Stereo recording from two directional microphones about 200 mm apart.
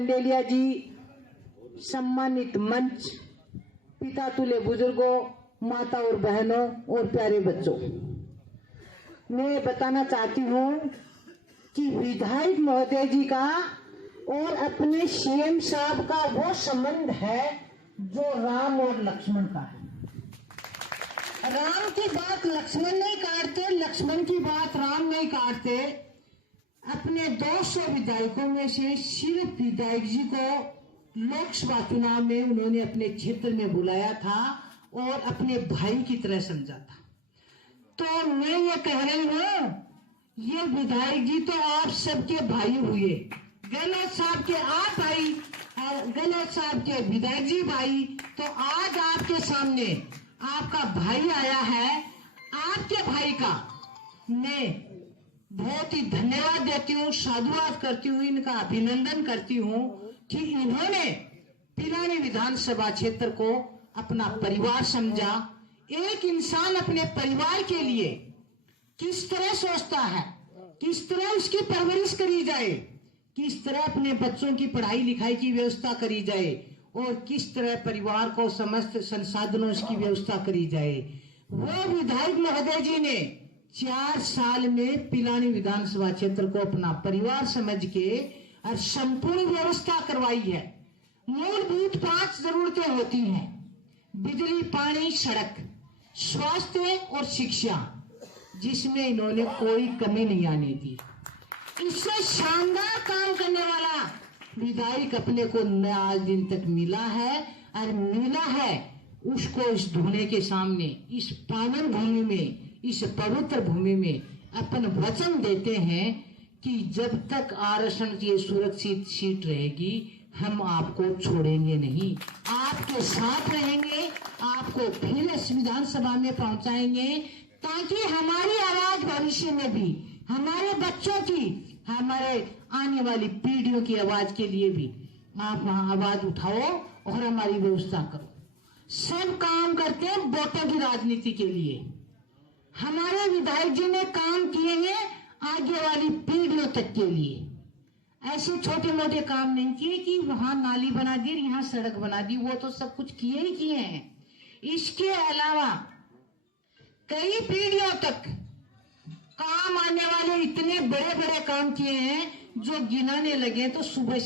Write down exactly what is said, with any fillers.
Dahlia जी, सम्मानित मंच, पिता तुल्य बुजुर्गों, माता और बहनों और प्यारे बच्चों, मैं बताना चाहती हूँ कि विधायक महोदय जी का और अपने सीएम साहब का वो संबंध है जो राम और लक्ष्मण का है। राम की बात लक्ष्मण नहीं काटते, लक्ष्मण की बात राम नहीं काटते। अपने दो सौ विधायकों में से सिर्फ विधायक जी को लोकसभा चुनाव में उन्होंने अपने क्षेत्र में बुलाया था और अपने भाई की तरह समझा था। तो मैं ये कह रही हूँ, ये विधायक जी तो आप सबके भाई हुए, गहलोत साहब के आप भाई और गहलोत साहब के विधायक जी भाई। तो आज आपके सामने आपका भाई आया है, आपके भाई का मैं बहुत ही धन्यवाद देती हूँ, साधुवाद करती हूँ, इनका अभिनंदन करती हूँ कि इन्होंने पिलानी विधानसभा क्षेत्र को अपना परिवार समझा। एक इंसान अपने परिवार के लिए किस तरह सोचता है, किस तरह उसकी परवरिश करी जाए, किस तरह अपने बच्चों की पढ़ाई लिखाई की व्यवस्था करी जाए और किस तरह परिवार को समस्त संसाधनों की व्यवस्था करी जाए, वो विधायक महोदय जी ने चार साल में पिलानी विधानसभा क्षेत्र को अपना परिवार समझ के और संपूर्ण व्यवस्था करवाई है। मूलभूत पांच जरूरतें होती हैं: बिजली, पानी, सड़क, स्वास्थ्य और शिक्षा, जिसमें इन्होंने कोई कमी नहीं आने दी। इससे शानदार काम करने वाला विधायक अपने को न आज दिन तक मिला है और मिला है उसको इस धुने के सामने, इस पावन भूमि में, इस पवित्र भूमि में अपन वचन देते हैं कि जब तक आरक्षण की सुरक्षित सीट रहेगी हम आपको छोड़ेंगे नहीं, आपके साथ रहेंगे, आपको फिर इस विधानसभा में पहुंचाएंगे ताकि हमारी आवाज भविष्य में भी, हमारे बच्चों की, हमारे आने वाली पीढ़ियों की आवाज के लिए भी आप आवाज उठाओ और हमारी व्यवस्था करो। सब काम करते हैं वोटों की राजनीति के लिए। हमारे विधायक जी ने काम किए हैं आगे वाली पीढ़ियों तक के लिए। ऐसे छोटे मोटे काम नहीं किए कि वहां नाली बना दी, यहाँ सड़क बना दी, वो तो सब कुछ किए ही किए हैं। इसके अलावा कई पीढ़ियों तक काम आने वाले इतने बड़े बड़े काम किए हैं जो गिनाने लगे तो सुबह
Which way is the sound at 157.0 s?
40° right (ahead or behind).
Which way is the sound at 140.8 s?
45° right (ahead or behind).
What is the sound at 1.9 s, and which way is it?
A man's voice, 15° left (ahead or behind).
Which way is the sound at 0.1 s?
20° left (ahead or behind).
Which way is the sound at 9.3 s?
15° left (ahead or behind).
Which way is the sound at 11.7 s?
15° left (ahead or behind).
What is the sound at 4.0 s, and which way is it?
A man's voice, 15° left (ahead or behind).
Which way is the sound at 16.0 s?
15° left (ahead or behind).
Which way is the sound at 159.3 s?
40° right (ahead or behind).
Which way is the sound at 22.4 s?
40° right (ahead or behind).